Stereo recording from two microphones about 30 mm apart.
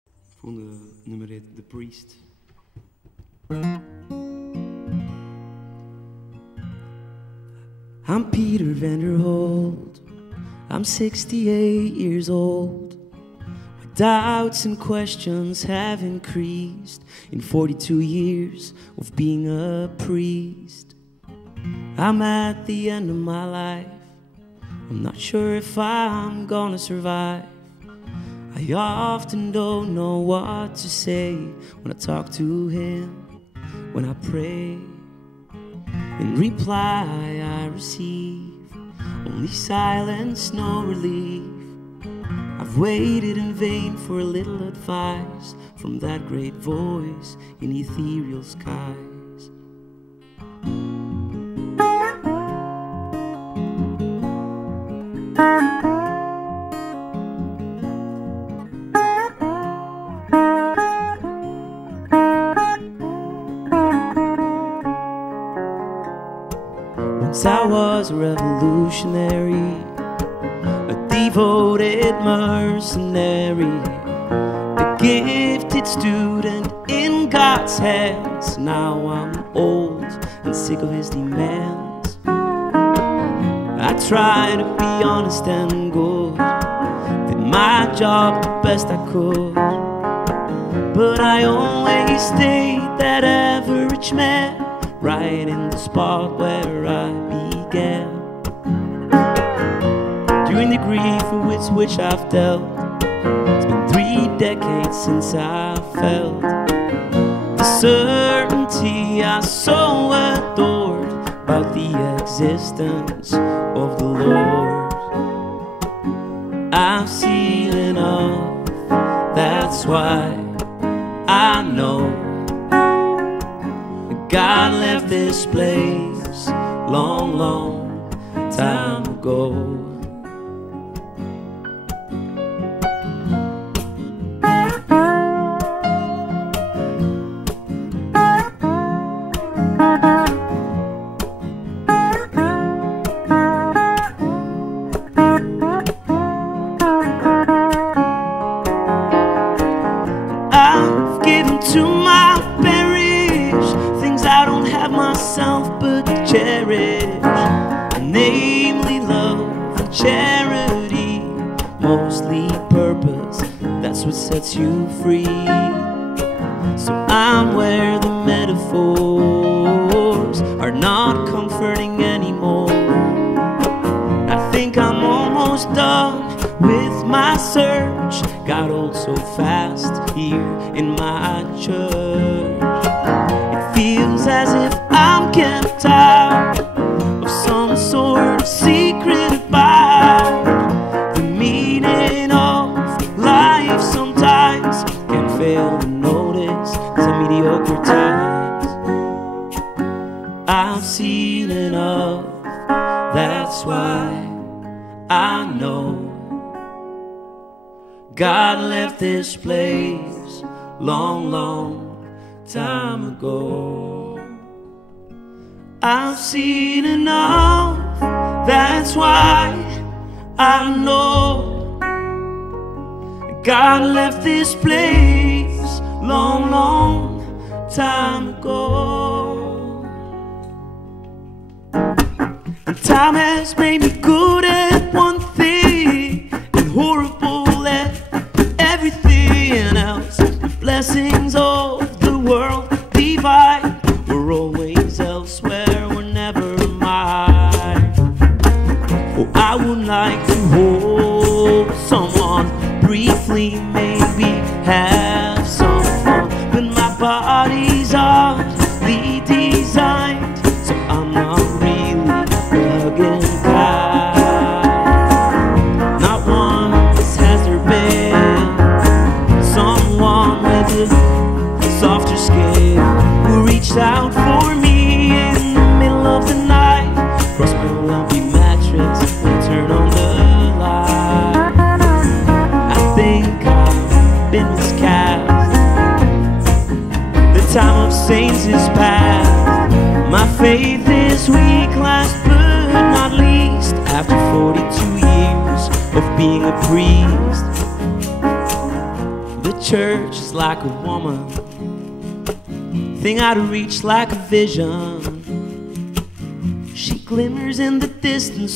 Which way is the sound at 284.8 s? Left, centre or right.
Centre.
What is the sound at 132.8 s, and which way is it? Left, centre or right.
Music, centre.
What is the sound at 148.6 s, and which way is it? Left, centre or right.
Music, centre.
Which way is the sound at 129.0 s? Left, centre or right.
Centre.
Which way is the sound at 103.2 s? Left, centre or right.
Centre.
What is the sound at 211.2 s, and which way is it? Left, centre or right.
Music, right.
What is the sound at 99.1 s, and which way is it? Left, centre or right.
Music, centre.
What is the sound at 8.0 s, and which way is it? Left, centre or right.
Music, centre.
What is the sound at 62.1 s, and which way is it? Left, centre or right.
Music, right.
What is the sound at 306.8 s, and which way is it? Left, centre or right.
Music, centre.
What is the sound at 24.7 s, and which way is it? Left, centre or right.
Music, centre.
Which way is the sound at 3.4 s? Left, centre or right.
Centre.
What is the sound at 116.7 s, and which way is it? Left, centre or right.
Music, centre.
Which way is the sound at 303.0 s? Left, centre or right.
Centre.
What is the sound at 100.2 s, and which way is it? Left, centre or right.
Music, centre.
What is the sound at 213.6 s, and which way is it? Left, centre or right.
Music, centre.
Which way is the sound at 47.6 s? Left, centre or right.
Centre.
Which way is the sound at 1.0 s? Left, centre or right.
Centre.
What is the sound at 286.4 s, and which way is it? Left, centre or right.
Music, centre.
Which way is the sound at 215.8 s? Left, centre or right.
Centre.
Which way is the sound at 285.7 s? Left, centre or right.
Centre.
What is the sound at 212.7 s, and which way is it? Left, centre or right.
Music, left.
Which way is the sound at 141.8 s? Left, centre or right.
Right.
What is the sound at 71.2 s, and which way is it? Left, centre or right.
Music, centre.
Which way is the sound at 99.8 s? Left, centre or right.
Centre.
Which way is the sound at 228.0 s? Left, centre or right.
Centre.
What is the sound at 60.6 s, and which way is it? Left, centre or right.
Music, left.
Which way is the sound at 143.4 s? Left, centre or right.
Left.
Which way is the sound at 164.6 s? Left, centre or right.
Centre.